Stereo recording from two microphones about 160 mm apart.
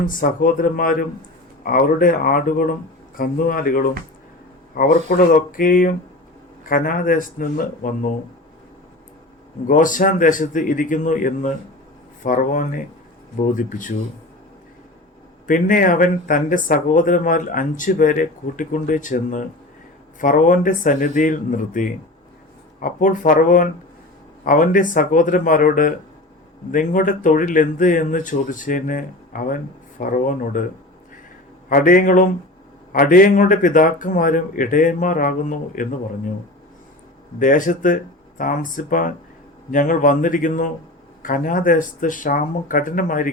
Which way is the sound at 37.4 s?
55° left (ahead or behind).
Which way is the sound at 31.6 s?
60° left (ahead or behind).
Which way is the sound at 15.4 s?
55° left (ahead or behind).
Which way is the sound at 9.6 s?
55° left (ahead or behind).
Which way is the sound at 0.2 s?
60° left (ahead or behind).